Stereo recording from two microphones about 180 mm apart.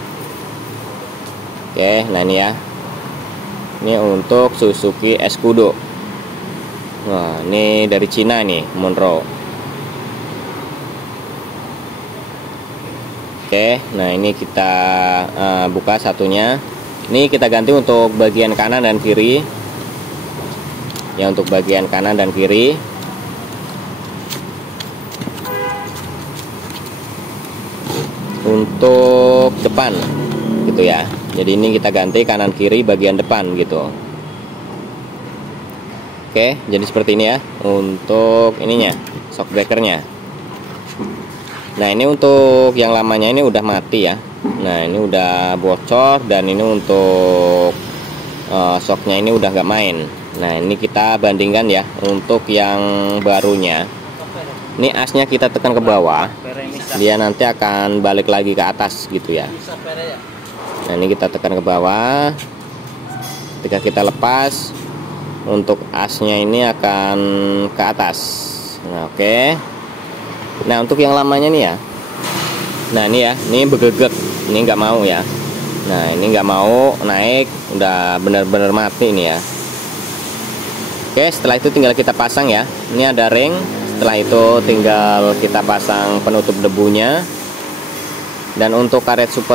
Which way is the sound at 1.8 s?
30° right (ahead or behind).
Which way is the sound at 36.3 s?
30° right (ahead or behind).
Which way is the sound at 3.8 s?
25° right (ahead or behind).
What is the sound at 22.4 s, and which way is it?
Speech, 30° right (ahead or behind).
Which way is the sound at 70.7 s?
25° right (ahead or behind).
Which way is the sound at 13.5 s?
30° right (ahead or behind).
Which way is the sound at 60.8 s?
25° right (ahead or behind).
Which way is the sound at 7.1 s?
30° right (ahead or behind).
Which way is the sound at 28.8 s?
25° right (ahead or behind).